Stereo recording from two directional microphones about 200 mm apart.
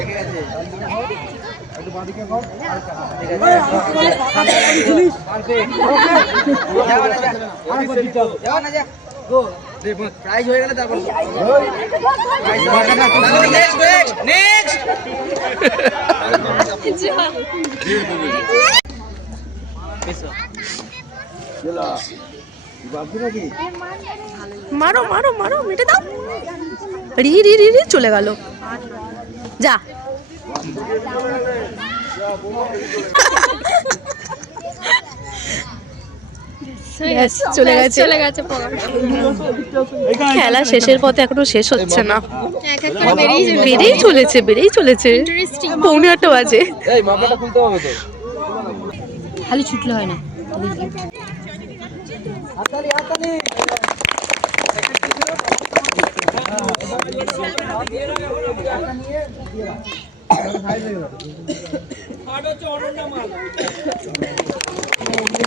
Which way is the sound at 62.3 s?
50° left (ahead or behind).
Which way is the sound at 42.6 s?
55° left (ahead or behind).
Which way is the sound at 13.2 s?
60° left (ahead or behind).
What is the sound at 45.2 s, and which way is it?
A woman's voice, 55° left (ahead or behind).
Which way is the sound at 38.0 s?
25° left (ahead or behind).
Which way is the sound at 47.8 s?
5° right (ahead or behind).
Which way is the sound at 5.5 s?
30° right (ahead or behind).